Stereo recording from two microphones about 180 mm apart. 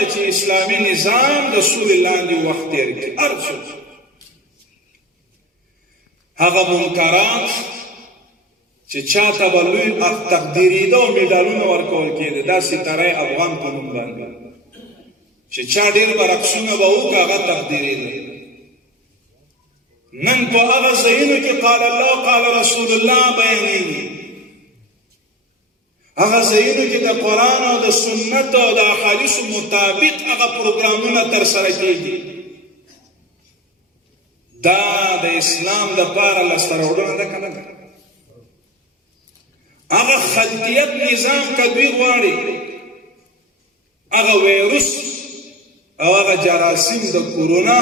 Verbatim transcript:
چې اسلامي نظام رسول الله دی وخت تیر کې ارڅو هغه منکرات چې چاته ولوي اف تقدیری دا میډالونه ورکول کېده دا ستاره افغان په نوم باندې چې چا ډېر برعکسونه به وکړه هغه تقدیری ده نن په هغه ځایونو کې قال الله قال رسول الله بیانېږي هغه ځایونو کې د قرآن او د سنت او د احادیثو مطابق هغه پروګرامونه ترسره کېږي دا د اسلام دپاره لاسته راوړنه ده که نه ده هغه خلطیت نظام که دوی غواړي هغه ویروس او هغه جراثیم د کورونا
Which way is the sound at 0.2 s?
50° right (ahead or behind).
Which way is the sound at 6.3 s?
50° right (ahead or behind).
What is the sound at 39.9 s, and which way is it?
A man's voice, 50° right (ahead or behind).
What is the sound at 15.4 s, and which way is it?
A man's voice, 50° right (ahead or behind).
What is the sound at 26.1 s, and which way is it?
A man's voice, 50° right (ahead or behind).